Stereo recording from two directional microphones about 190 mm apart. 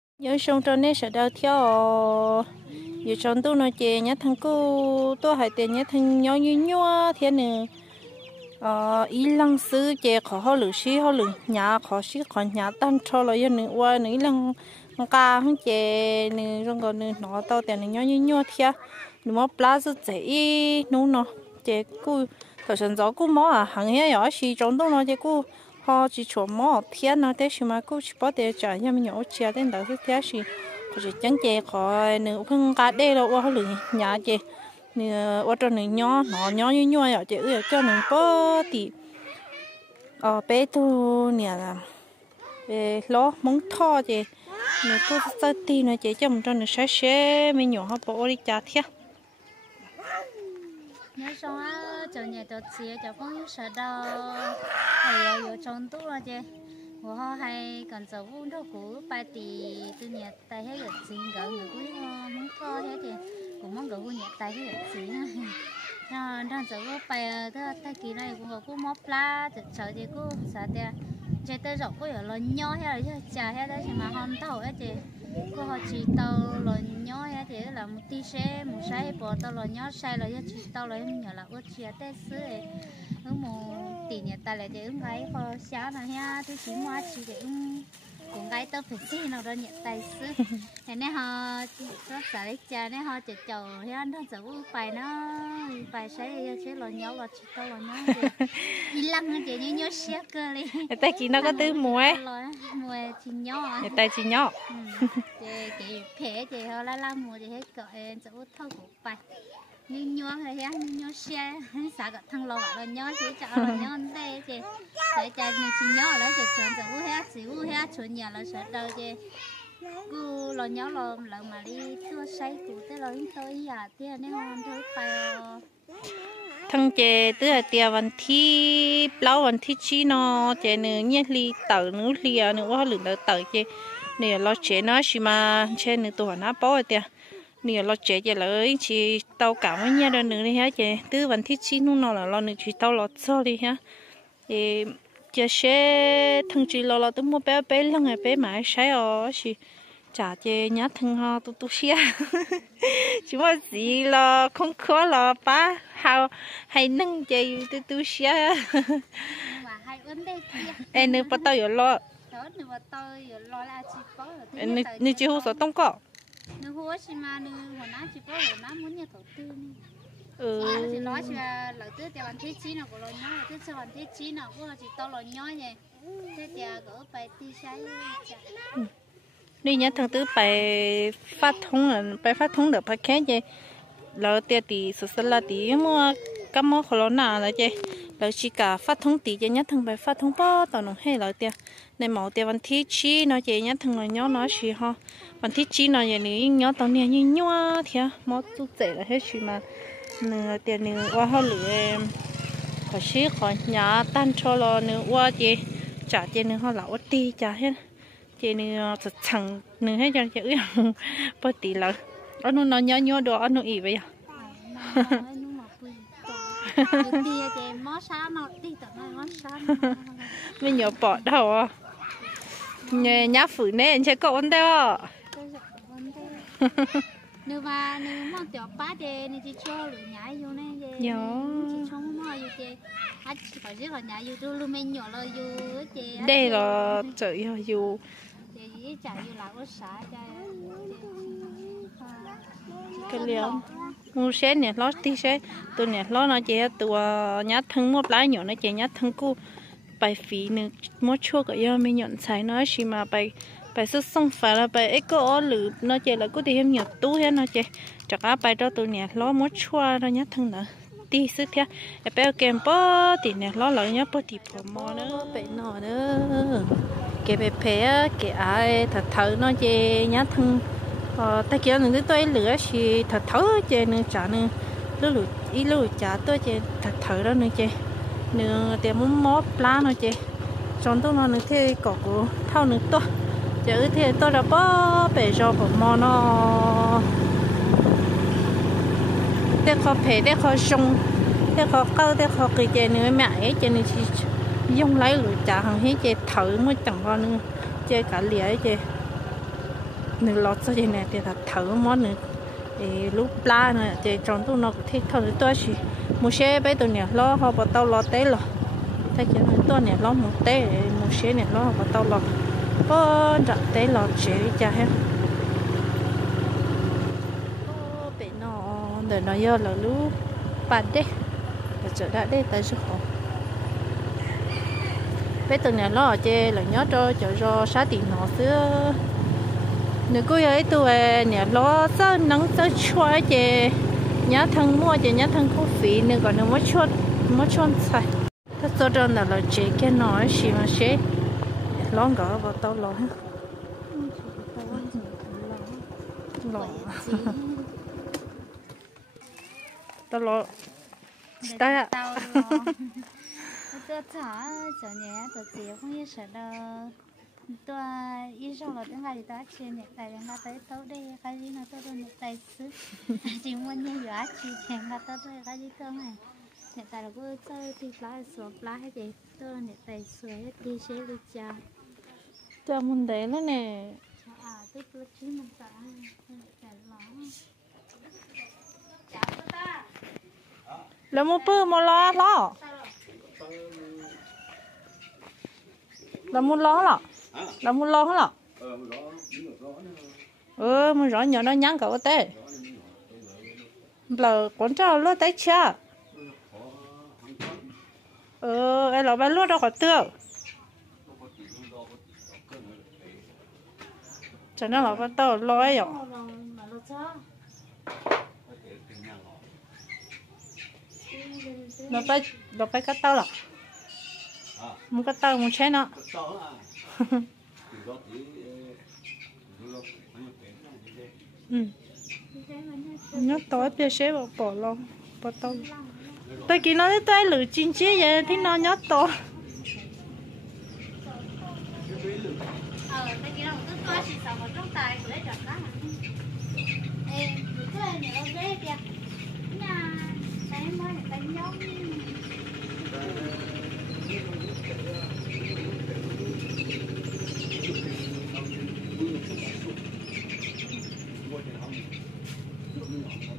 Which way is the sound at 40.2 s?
5° left (ahead or behind).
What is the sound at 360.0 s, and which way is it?
Speech, 10° right (ahead or behind).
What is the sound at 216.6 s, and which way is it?
Speech, 10° right (ahead or behind).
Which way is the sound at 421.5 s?
15° right (ahead or behind).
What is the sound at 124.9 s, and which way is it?
Speech, 10° right (ahead or behind).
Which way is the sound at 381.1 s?
5° right (ahead or behind).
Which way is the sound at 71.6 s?
Centre (ahead or behind).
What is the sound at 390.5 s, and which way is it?
Speech, 10° right (ahead or behind).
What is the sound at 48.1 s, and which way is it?
Speech, 5° right (ahead or behind).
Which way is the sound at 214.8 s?
10° right (ahead or behind).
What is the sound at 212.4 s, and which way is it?
A woman's voice, 20° right (ahead or behind).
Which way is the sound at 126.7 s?
5° right (ahead or behind).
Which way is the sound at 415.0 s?
10° right (ahead or behind).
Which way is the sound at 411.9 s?
25° right (ahead or behind).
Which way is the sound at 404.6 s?
10° right (ahead or behind).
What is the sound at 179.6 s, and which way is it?
Speech, 5° right (ahead or behind).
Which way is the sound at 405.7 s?
10° right (ahead or behind).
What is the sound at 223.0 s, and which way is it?
Speech, 25° right (ahead or behind).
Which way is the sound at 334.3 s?
Centre (ahead or behind).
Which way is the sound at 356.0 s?
5° right (ahead or behind).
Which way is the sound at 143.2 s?
5° right (ahead or behind).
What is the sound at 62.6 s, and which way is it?
Speech, centre (ahead or behind).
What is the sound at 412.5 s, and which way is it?
Speech, 15° right (ahead or behind).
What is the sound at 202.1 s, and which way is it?
Vehicle, 50° left (ahead or behind).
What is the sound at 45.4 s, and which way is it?
Speech, centre (ahead or behind).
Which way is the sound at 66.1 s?
Centre (ahead or behind).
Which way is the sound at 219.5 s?
10° right (ahead or behind).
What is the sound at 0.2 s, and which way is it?
Speech, centre (ahead or behind).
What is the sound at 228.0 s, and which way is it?
Speech, 10° right (ahead or behind).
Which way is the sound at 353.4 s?
5° right (ahead or behind).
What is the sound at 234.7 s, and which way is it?
Speech, 5° left (ahead or behind).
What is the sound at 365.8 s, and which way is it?
Speech, 5° right (ahead or behind).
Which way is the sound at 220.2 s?
25° right (ahead or behind).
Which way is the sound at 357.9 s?
Centre (ahead or behind).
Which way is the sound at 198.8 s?
20° right (ahead or behind).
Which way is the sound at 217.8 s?
5° left (ahead or behind).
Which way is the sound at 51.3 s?
Centre (ahead or behind).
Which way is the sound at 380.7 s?
15° right (ahead or behind).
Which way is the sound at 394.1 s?
20° right (ahead or behind).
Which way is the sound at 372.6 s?
30° right (ahead or behind).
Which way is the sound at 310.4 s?
5° left (ahead or behind).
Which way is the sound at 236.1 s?
10° right (ahead or behind).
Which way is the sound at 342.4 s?
20° left (ahead or behind).